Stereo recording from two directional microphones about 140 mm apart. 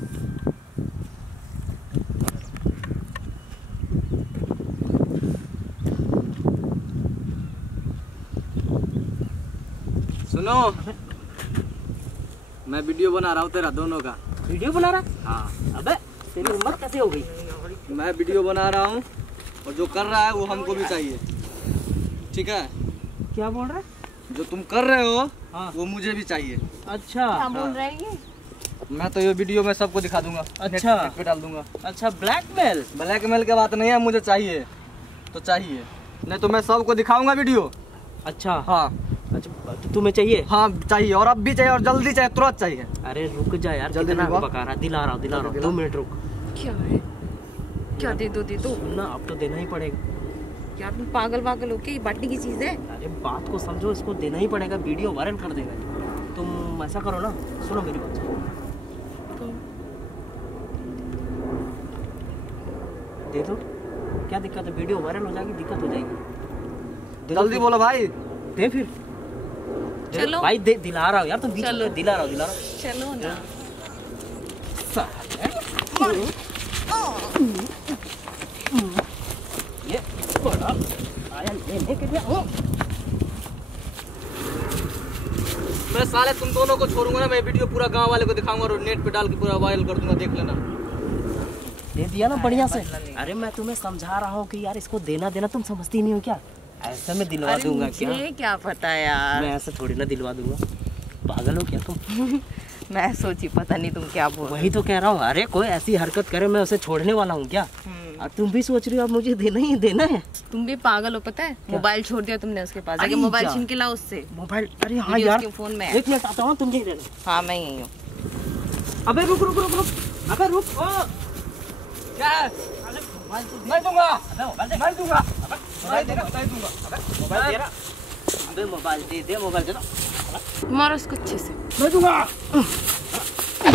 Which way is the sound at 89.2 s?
Centre (ahead or behind).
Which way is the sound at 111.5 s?
5° right (ahead or behind).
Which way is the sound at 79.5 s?
5° right (ahead or behind).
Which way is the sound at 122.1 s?
5° right (ahead or behind).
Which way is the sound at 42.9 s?
5° left (ahead or behind).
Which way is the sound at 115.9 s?
25° right (ahead or behind).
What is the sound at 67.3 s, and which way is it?
Speech, 10° right (ahead or behind).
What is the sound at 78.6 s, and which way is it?
Insect, 5° left (ahead or behind).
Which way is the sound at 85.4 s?
Centre (ahead or behind).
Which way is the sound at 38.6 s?
10° right (ahead or behind).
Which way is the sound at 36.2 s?
5° right (ahead or behind).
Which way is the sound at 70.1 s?
Centre (ahead or behind).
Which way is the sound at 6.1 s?
25° right (ahead or behind).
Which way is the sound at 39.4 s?
5° left (ahead or behind).